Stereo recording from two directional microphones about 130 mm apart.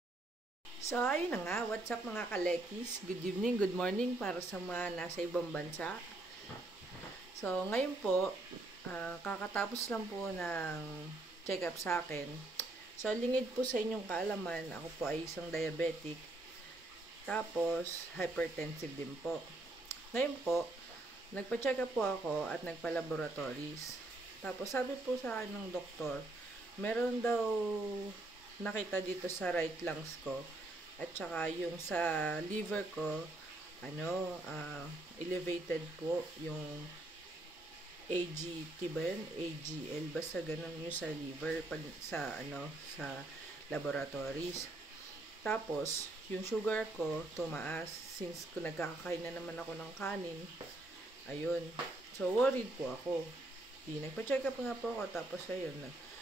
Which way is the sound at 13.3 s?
15° left (ahead or behind).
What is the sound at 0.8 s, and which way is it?
Speech, 15° left (ahead or behind).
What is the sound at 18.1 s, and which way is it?
Speech, 10° left (ahead or behind).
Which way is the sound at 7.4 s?
10° left (ahead or behind).